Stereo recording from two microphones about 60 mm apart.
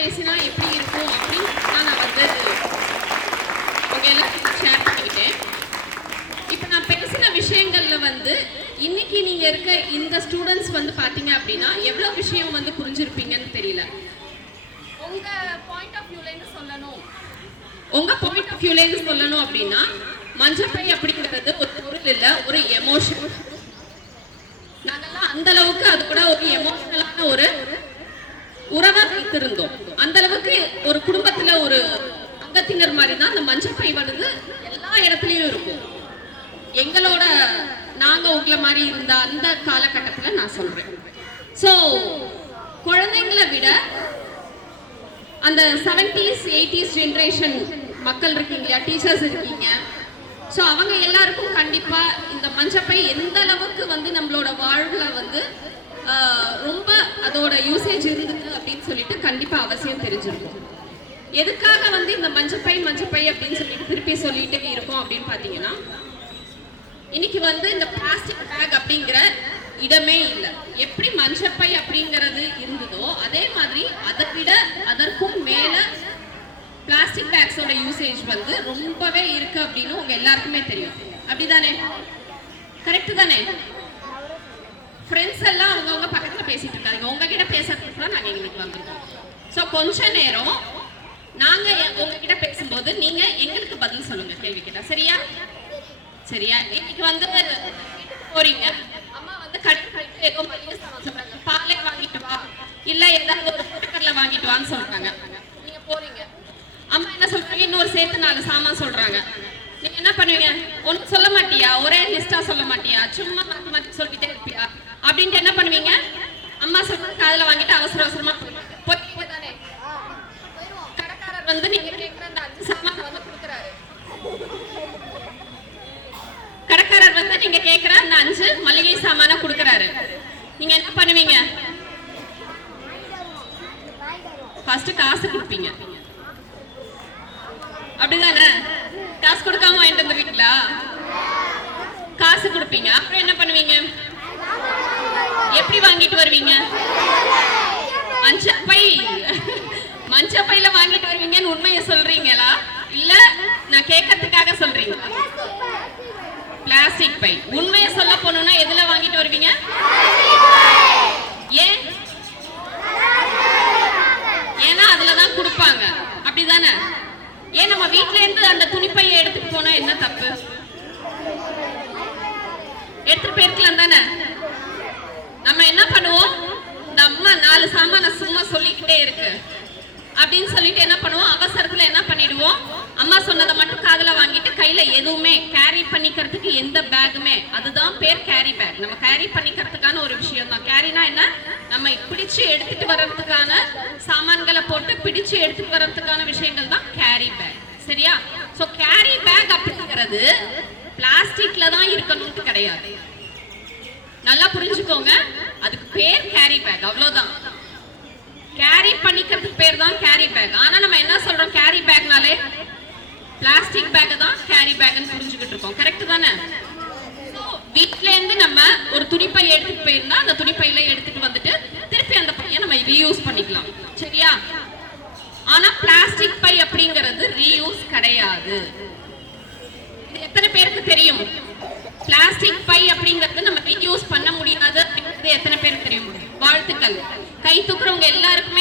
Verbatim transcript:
பேசினா எப்படி இருக்கும் அப்படின்னு நான் வந்து அவங்க எல்லாத்துக்கும் ஷேர் பண்ணிக்கிட்டேன். இப்போ நான் பேசின விஷயங்கள்ல வந்து இன்னைக்கு நீங்க இருக்க இந்த ஸ்டூடெண்ட்ஸ் வந்து பாத்தீங்க அப்படின்னா எவ்வளவு விஷயம் வந்து புரிஞ்சிருப்பீங்கன்னு தெரியல. உங்க பாயிண்ட் ஆஃப் வியூல இருந்து சொல்லணும் உங்க பாயிண்ட் ஆஃப் வியூல இருந்து சொல்லணும் அப்படின்னா மஞ்சப்பை அப்படிங்கிறது ஒரு பொருள் இல்ல, ஒரு எமோஷன். நாங்கெல்லாம் அந்த அளவுக்கு அது கூட ஒரு எமோஷனலான ஒரு உறவை வைத்திருந்தோம். அந்த அளவுக்கு ஒரு குடும்பத்துல ஒரு அங்கத்தினர் மாதிரி தான் அந்த மஞ்சப்பை வந்து எல்லா இடத்துலயும் இருக்கும். எங்களோட நாங்க உங்களை மாதிரி இருந்த அந்த காலகட்டத்துல நான் சொல்றேன். சோ குழந்தைங்களை விட அந்த செவன்டீஸ் எயிட்டிஸ் ஜென்ரேஷன் மக்கள் இருக்கீங்க, டீச்சர்ஸ் இருக்கீங்க. ஸோ அவங்க எல்லாருக்கும் கண்டிப்பா இந்த மஞ்சப்பை எந்த அளவுக்கு வந்து நம்மளோட வாழ்வுல வந்து ரொம்ப அதோட யூசேஜ் இருந்தது அப்படின்னு சொல்லிட்டு கண்டிப்பா அவசியம் தெரிஞ்சிருக்கும். எதுக்காக வந்து இந்த மஞ்சப்பை மஞ்சப்பை அப்படின்னு சொல்லிட்டு திருப்பி சொல்லிட்டே இருக்கோம் அப்படின்னு பாத்தீங்கன்னா, இன்னைக்கு வந்து இந்த பிளாஸ்டிக் பேக் அப்படிங்கிற இடமே இல்லை. எப்படி மஞ்சப்பை அப்படிங்கிறது இருந்ததோ அதே மாதிரி அதை விட அதற்கும் மேல பிளாஸ்டிக் பேக்ஸோட யூசேஜ் வந்து ரொம்பவே இருக்கு அப்படின்னு உங்க எல்லாருக்குமே தெரியும். அப்படிதானே? கரெக்ட் தானே? ஃப்ரெண்ட்ஸ் எல்லாம் அவங்கவுங்க பக்கத்துல பேசிட்டு இருக்காங்க, உங்ககிட்ட பேசுறதுக்கு தான் நாங்க எங்களுக்கு வந்திருக்கோம். ஸோ கொஞ்ச நேரம் நாங்க உங்ககிட்ட பேசும்போது நீங்க எங்களுக்கு பதில் சொல்லுங்க கேள்வி கேட்டா. சரியா? சரியா? இன்னைக்கு வந்து போறீங்க, அம்மா வந்து கடைக்கு போயிட்டு ஏதோ மளிகை சாமான் சொல்றாங்க, பாலே வாங்கிட்டு வா இல்ல ஏதாவது ஒரு பொருட்கடலை வாங்கிட்டு வான்னு சொல்றாங்க. நீங்க போறீங்க, அம்மா என்ன சொல்றாங்க, இன்னொரு சேர்த்து நாலு சாமான் சொல்றாங்க. நீங்க என்ன பண்ணுவீங்க? ஒன்னும் சொல்ல மாட்டியா, ஒரே லிஸ்டா சொல்ல மாட்டியா, சும்மா மாத்தி மாத்தி சொல்லிட்டே இருப்பியா அப்படின்ட்டு என்ன பண்ணுவீங்க? அம்மா சொல்றது காதுல வாங்கிட்டு அவசர அவசரமா போய் தானே கடைக்காரர் வந்து நீங்க கேட்கிற அந்த அஞ்சு சாமான வந்து கொடுக்குறாரு. கடைக்காரர் வந்து நீங்க கேட்கிற அந்த அஞ்சு மளிகை சாமான கொடுக்குறாரு. நீங்க என்ன பண்ணுவீங்க? ஃபர்ஸ்ட் காசு கொடுப்பீங்க, அப்படிதானே? காசு கொடுக்காம வாங்கிட்டு வந்துருவீங்களா? காசு கொடுப்பீங்க. அப்புறம் என்ன பண்ணுவீங்க? எப்படி வாங்கிட்டு வருவீங்க? மஞ்சப்பை மஞ்சப்பையில வாங்கிட்டு வருவீங்கன்னு உண்மையை சொல்றீங்களா இல்ல நான் கேட்கறதுக்காக சொல்றீங்களா? Plastic by. உண்மையை சொல்ல போனோம்னா எதுல வாங்கிட்டு வருவீங்க? ஏன்? ஏன்னா அதுலதான் கொடுப்பாங்க, அப்படிதானே? ஏன் நம்ம வீட்டுல இருந்து அந்த துணிப்பையை எடுத்துட்டு போனா என்ன தப்பு? எடுத்துட்டு போயிருக்கலாம் தானே? நம்ம என்ன பண்ணுவோம், இந்த அம்மா நாலு சாமான சும்மா சொல்லிக்கிட்டே இருக்கு அப்படின்னு சொல்லிட்டு என்ன பண்ணுவோம், அவசரத்துல என்ன பண்ணிடுவோம், அம்மா சொன்னதை மட்டும் காதுல வாங்கிட்டு கையில எதுவுமே கேரி பண்ணிக்கிறதுக்கு எந்த பேக்குமே, அதுதான் பேர் கேரி பேக். நம்ம கேரி பண்ணிக்கிறதுக்கான ஒரு விஷயம் தான். கேரினா என்ன? நம்ம பிடிச்சு எடுத்துட்டு வர்றதுக்கான சாமான்களை போட்டு பிடிச்சு எடுத்துட்டு வர்றதுக்கான விஷயங்கள் தான் கேரி பேக். சரியா? சோ கேரி பேக் அப்படிங்கிறது பிளாஸ்டிக்ல தான் இருக்கணும்னு கிடையாது. நல்லா புரிஞ்சுக்கோங்க, அதுக்கு பேர் கேரி பேக், அவ்வளவுதான். கேரி பண்ணிக்கிறதுக்கு பேர் தான் கேரி பேக். ஆனா நம்ம என்ன சொல்றோம், கேரி பேக்னாலே பிளாஸ்டிக் பேக் தான் கேரி பேக்னு புரிஞ்சுக்கிட்டு இருக்கோம். கரெக்ட் தானே? வீட்ல இருந்து நம்ம ஒரு துணிப்பை எடுத்துட்டு போயிருந்தா அந்த துணிப்பையில எடுத்துட்டு வந்துட்டு திருப்பி அந்த பையை நம்ம ரீயூஸ் பண்ணிக்கலாம். சரியா? ஆனா பிளாஸ்டிக் பை அப்படிங்கிறது ரீயூஸ் கிடையாது. இது எத்தனை பேருக்கு தெரியும்? பிளாஸ்டிக் பை அப்படிங்கிறது நம்ம ரீயூஸ் பண்ண முடியாது அப்படிங்கிறது எத்தனை பேருக்கு தெரியும்? வாழ்த்துக்கள். கை தூக்குறவங்க எல்லாருக்குமே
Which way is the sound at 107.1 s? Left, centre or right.
Left.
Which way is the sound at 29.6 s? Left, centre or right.
Left.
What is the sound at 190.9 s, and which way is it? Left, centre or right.
A woman's voice, left.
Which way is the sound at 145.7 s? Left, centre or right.
Left.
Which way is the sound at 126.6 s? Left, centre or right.
Left.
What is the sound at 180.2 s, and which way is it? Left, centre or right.
A woman's voice, left.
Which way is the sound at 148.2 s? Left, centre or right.
Left.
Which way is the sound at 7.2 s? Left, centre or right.
Left.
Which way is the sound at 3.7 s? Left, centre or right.
Left.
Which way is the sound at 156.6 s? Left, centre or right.
Left.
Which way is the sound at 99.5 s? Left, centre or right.
Left.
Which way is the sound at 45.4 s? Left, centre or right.
Left.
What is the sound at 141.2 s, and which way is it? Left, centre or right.
Crowd, left.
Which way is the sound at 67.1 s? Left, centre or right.
Left.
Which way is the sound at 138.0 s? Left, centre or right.
Left.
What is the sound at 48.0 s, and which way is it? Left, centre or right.
A woman's voice, left.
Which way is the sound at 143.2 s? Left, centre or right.
Left.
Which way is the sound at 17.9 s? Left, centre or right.
Left.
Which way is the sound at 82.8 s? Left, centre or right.
Left.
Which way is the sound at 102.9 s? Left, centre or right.
Left.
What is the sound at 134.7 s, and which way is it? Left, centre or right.
A woman's voice, left.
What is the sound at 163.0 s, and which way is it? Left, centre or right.
Children playing, right.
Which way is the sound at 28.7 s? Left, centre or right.
Left.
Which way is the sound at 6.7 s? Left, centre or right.
Left.